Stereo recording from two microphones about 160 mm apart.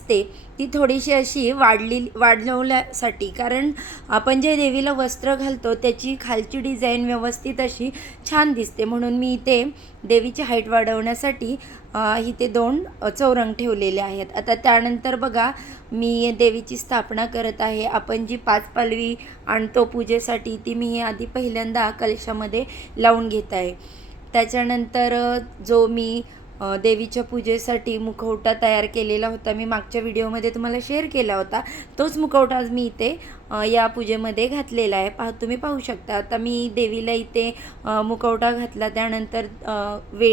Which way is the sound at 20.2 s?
15° right (ahead or behind).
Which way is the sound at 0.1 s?
15° right (ahead or behind).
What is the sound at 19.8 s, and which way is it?
A woman's voice, 15° right (ahead or behind).